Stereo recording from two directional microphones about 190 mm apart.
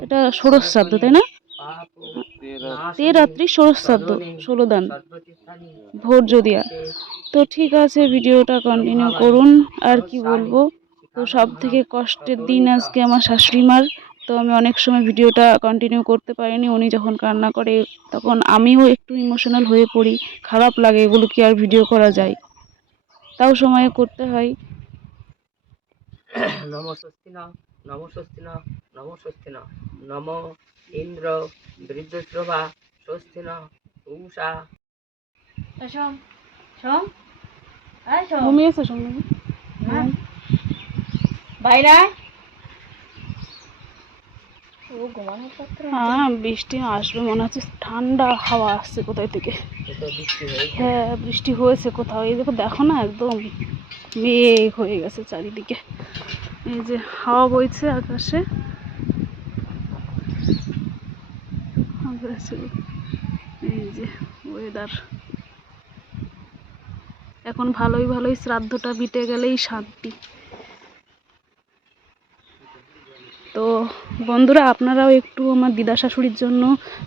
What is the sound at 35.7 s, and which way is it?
Speech, 55° right (ahead or behind).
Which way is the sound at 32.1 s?
10° right (ahead or behind).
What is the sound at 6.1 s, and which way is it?
Speech, 40° right (ahead or behind).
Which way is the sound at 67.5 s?
Centre (ahead or behind).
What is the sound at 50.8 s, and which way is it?
A woman's voice, 15° right (ahead or behind).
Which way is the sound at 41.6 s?
45° right (ahead or behind).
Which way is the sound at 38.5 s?
30° right (ahead or behind).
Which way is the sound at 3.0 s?
40° right (ahead or behind).